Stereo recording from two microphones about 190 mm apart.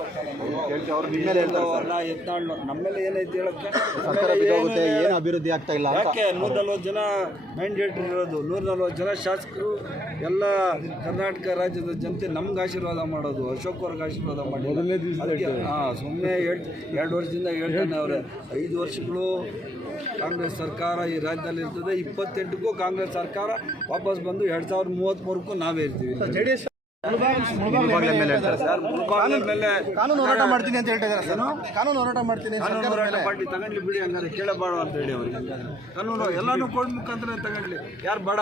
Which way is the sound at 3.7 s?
15° right (ahead or behind).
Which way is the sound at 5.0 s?
40° right (ahead or behind).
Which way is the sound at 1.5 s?
30° right (ahead or behind).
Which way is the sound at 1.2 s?
50° right (ahead or behind).